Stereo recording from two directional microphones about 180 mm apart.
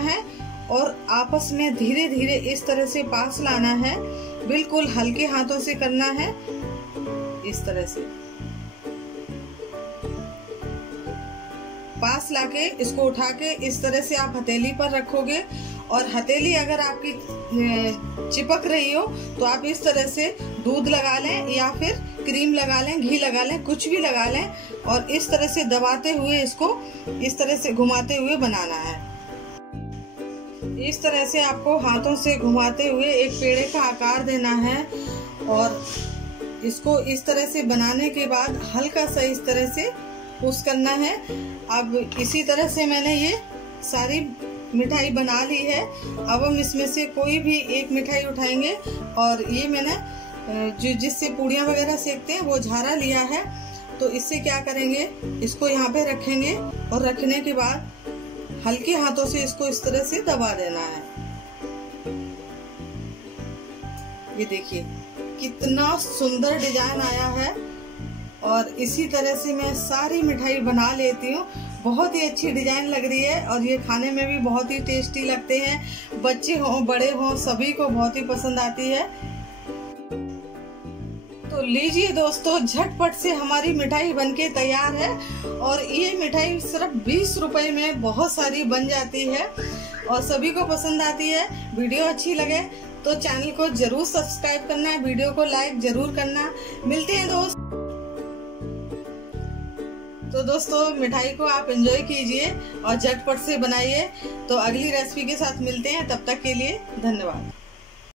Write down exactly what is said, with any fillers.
है और आपस में धीरे धीरे इस तरह से पास लाना है, बिल्कुल हल्के हाथों से करना है, इस तरह से पास लाके इसको उठा के इस तरह से आप हथेली पर रखोगे और हथेली अगर आपकी चिपक रही हो तो आप इस तरह से दूध लगा लें या फिर क्रीम लगा लें, घी लगा लें, कुछ भी लगा लें और इस तरह से दबाते हुए इसको इस तरह से घुमाते हुए बनाना है। इस तरह से आपको हाथों से घुमाते हुए एक पेड़े का आकार देना है और इसको इस तरह से बनाने के बाद हल्का सा इस तरह से पुश करना है। अब इसी तरह से मैंने ये सारी मिठाई बना ली है। अब हम इसमें से कोई भी एक मिठाई उठाएंगे और ये मैंने जो जिससे पूड़ियाँ वगैरह सेकते हैं वो झारा लिया है, तो इससे क्या करेंगे, इसको यहाँ पे रखेंगे और रखने के बाद हल्के हाथों से इसको इस तरह से दबा देना है। ये देखिए कितना सुंदर डिजाइन आया है और इसी तरह से मैं सारी मिठाई बना लेती हूँ। बहुत ही अच्छी डिजाइन लग रही है और ये खाने में भी बहुत ही टेस्टी लगते हैं। बच्चे हों बड़े हों सभी को बहुत ही पसंद आती है। तो लीजिए दोस्तों, झटपट से हमारी मिठाई बनके तैयार है और ये मिठाई सिर्फ बीस रुपए में बहुत सारी बन जाती है और सभी को पसंद आती है। वीडियो अच्छी लगे तो चैनल को जरूर सब्सक्राइब करना, वीडियो को लाइक जरूर करना। मिलते हैं दोस्त। तो दोस्तों मिठाई को आप एंजॉय कीजिए और झटपट से बनाइए। तो अगली रेसिपी के साथ मिलते हैं, तब तक के लिए धन्यवाद।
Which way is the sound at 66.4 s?
60° right (ahead or behind).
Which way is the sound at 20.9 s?
55° right (ahead or behind).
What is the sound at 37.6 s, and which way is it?
Speech, 60° right (ahead or behind).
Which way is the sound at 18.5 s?
50° right (ahead or behind).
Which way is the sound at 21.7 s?
55° right (ahead or behind).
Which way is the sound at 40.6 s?
60° right (ahead or behind).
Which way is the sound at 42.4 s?
55° right (ahead or behind).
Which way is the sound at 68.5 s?
60° right (ahead or behind).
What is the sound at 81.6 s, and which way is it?
A woman's voice, 50° right (ahead or behind).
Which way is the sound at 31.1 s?
50° right (ahead or behind).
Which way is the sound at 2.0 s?
55° right (ahead or behind).